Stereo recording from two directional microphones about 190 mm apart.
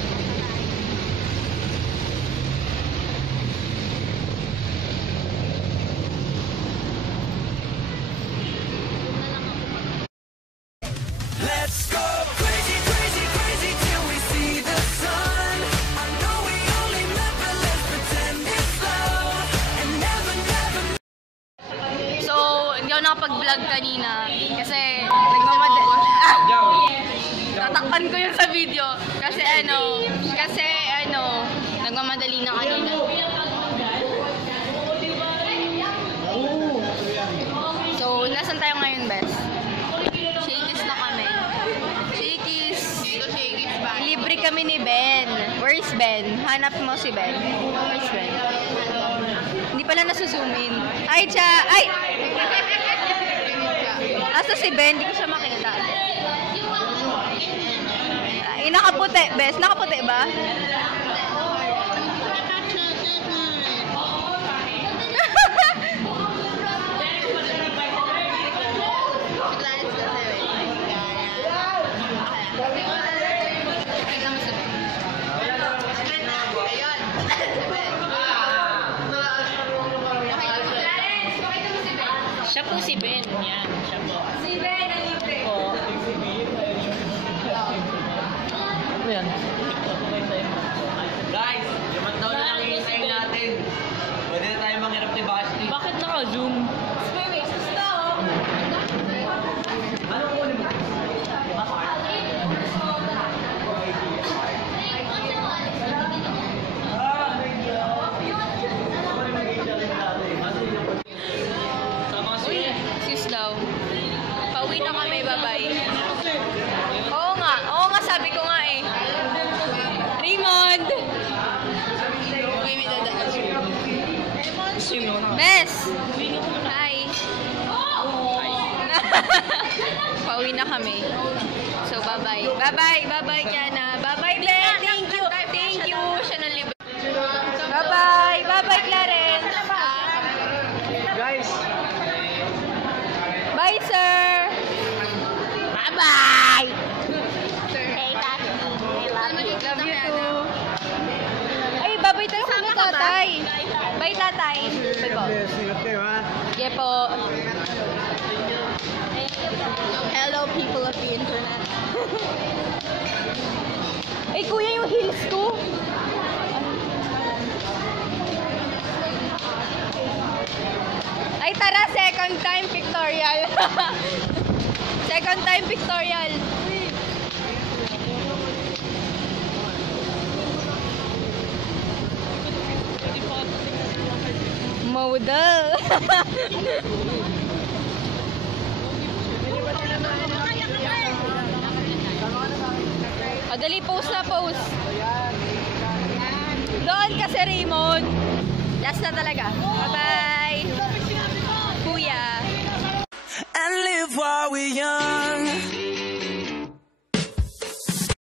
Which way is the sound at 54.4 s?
40° right (ahead or behind).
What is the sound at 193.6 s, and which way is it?
Music, 5° right (ahead or behind).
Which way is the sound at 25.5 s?
10° right (ahead or behind).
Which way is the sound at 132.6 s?
25° right (ahead or behind).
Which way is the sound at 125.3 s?
Centre (ahead or behind).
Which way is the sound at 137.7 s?
10° right (ahead or behind).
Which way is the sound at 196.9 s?
5° right (ahead or behind).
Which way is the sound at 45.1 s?
30° right (ahead or behind).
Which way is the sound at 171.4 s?
5° left (ahead or behind).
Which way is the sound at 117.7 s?
10° right (ahead or behind).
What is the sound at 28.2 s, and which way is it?
A woman's voice, centre (ahead or behind).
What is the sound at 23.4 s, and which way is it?
A woman's voice, 5° left (ahead or behind).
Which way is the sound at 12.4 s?
Centre (ahead or behind).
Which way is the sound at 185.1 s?
30° right (ahead or behind).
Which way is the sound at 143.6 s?
20° right (ahead or behind).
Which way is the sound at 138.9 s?
15° right (ahead or behind).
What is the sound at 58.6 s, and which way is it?
A woman's voice, 40° right (ahead or behind).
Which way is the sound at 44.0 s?
25° right (ahead or behind).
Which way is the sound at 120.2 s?
35° left (ahead or behind).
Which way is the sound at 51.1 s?
40° right (ahead or behind).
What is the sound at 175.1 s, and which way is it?
Speech, centre (ahead or behind).